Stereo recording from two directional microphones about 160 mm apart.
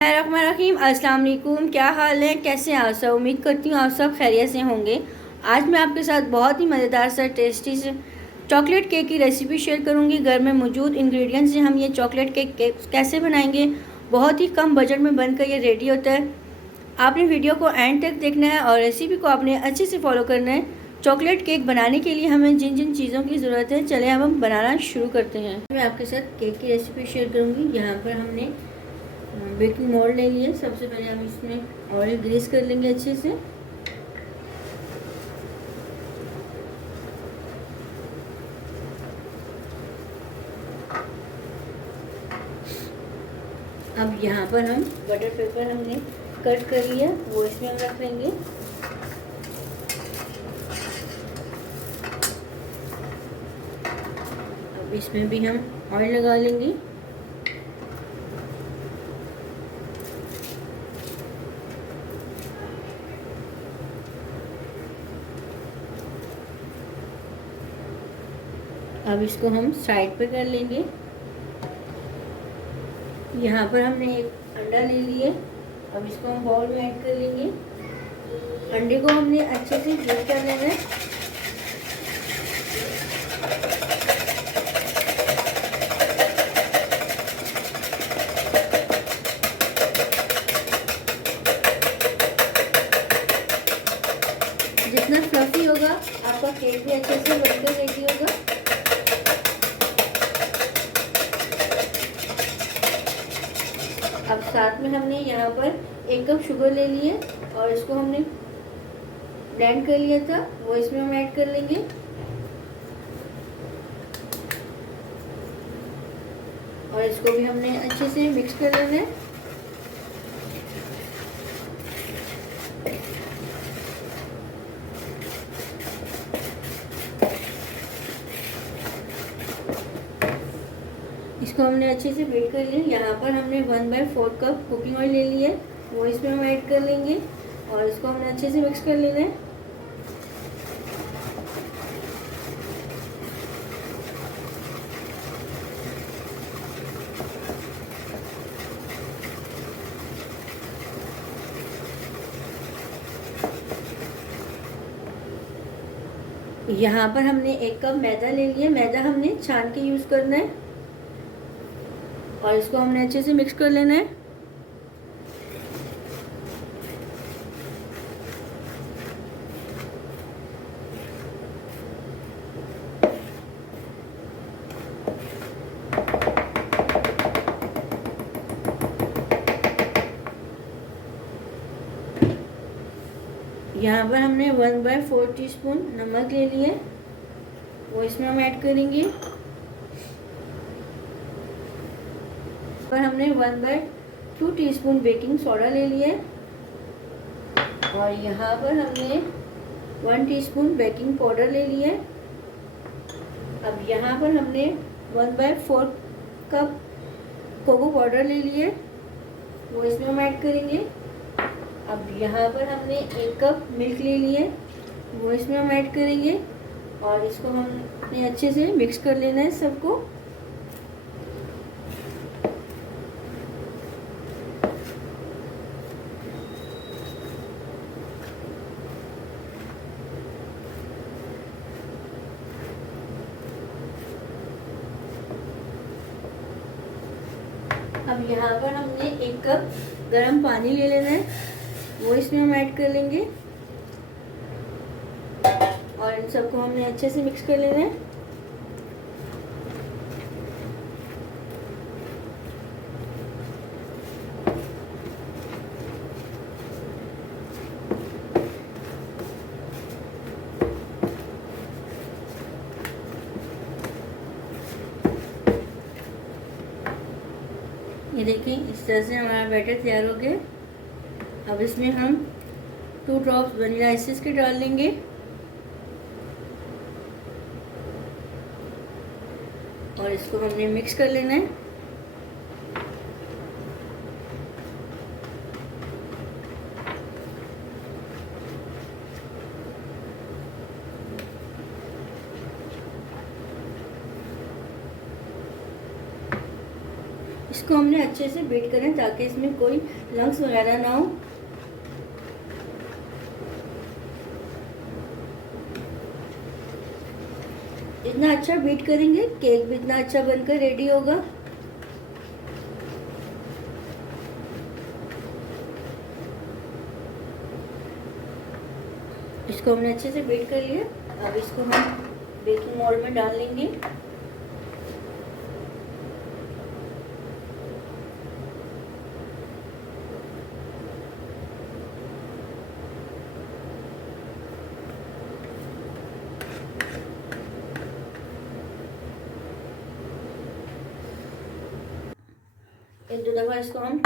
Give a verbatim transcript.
बिस्मिल्लाहिर्रहमानिर्रहीम। अस्सलाम वालेकुम। क्या हाल है, कैसे हैं आप सब? उम्मीद करती हूँ आप सब खैरियत से होंगे। आज मैं आपके साथ बहुत ही मज़ेदार सा टेस्टी से चॉकलेट केक की रेसिपी शेयर करूँगी। घर में मौजूद इंग्रेडिएंट्स से हम ये चॉकलेट केक कैसे बनाएंगे। बहुत ही कम बजट में बनकर ये रेडी होता है। आपने वीडियो को एंड तक देखना है और रेसिपी को आपने अच्छे से फॉलो करना है। चॉकलेट केक बनाने के लिए हमें जिन जिन चीज़ों की ज़रूरत है, चले अब हम बनाना शुरू करते हैं। मैं आपके साथ केक की रेसिपी शेयर करूँगी। यहाँ पर हमने बेकिंग मोल्ड ले लिया। सबसे पहले हम इसमें ऑयल ग्रीस कर लेंगे अच्छे से। अब यहाँ पर हम बटर पेपर हमने कट कर लिया, वो इसमें हम रख लेंगे। अब इसमें भी हम ऑयल लगा लेंगे। अब इसको हम साइड पे कर लेंगे। यहाँ पर हमने एक अंडा ले लिया। अब इसको हम बाउल में ऐड कर लेंगे। अंडे को हमने अच्छे से बीट कर लेना है। जितना फ्लफी होगा आपका केक भी अच्छे से बनकर रेडी होगा। अब साथ में हमने यहाँ पर एक कप शुगर ले लिए और इसको हमने ब्लेंड कर लिया था, वो इसमें हम ऐड कर लेंगे। और इसको भी हमने अच्छे से मिक्स कर लेना है। इसको हमने अच्छे से बीट कर लिया। यहाँ पर हमने one by four cup cooking oil ले लिया है, वो इसमें हम ऐड कर लेंगे और इसको हमने अच्छे से मिक्स कर लेना है। यहाँ पर हमने एक कप मैदा ले लिया। मैदा हमने छान के यूज़ करना है और इसको हमने अच्छे से मिक्स कर लेना है। यहाँ पर हमने वन बाय फोर टीस्पून नमक ले लिया वो इसमें हम ऐड करेंगे। और हमने one by two teaspoon baking soda ले लिया है और यहाँ पर हमने वन टीस्पून बेकिंग पाउडर ले लिया है। अब यहाँ पर हमने one by four cup cocoa powder ले लिया है, वो इसमें हम ऐड करेंगे। अब यहाँ पर हमने एक कप मिल्क ले लिया है, वो इसमें हम ऐड करेंगे और इसको हमने अच्छे से मिक्स कर लेना है सबको। अब यहाँ पर हमने एक कप गर्म पानी ले लेना है, वो इसमें हम ऐड कर लेंगे और इन सबको हमने अच्छे से मिक्स कर लेना है। ये देखिए इस तरह से हमारा बैटर तैयार हो गया। अब इसमें हम टू ड्रॉप्स वनीला एसेंस के डाल देंगे। और इसको हमने मिक्स कर लेना है। इसको हमने अच्छे से बीट करें ताकि इसमें कोई लम्स वगैरह ना हो। जितना अच्छा बीट करेंगे केक भी इतना अच्छा बनकर रेडी होगा। इसको हमने अच्छे से बीट कर लिया। अब इसको हम बेकिंग मोल्ड में डाल लेंगे। एक दो दफ़ा इसको हम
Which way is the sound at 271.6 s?
90° right.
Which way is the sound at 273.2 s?
90° right.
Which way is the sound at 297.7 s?
55° right (ahead or behind).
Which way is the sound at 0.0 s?
Centre (ahead or behind).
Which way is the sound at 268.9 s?
80° right.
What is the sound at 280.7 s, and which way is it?
A woman's voice, 80° right.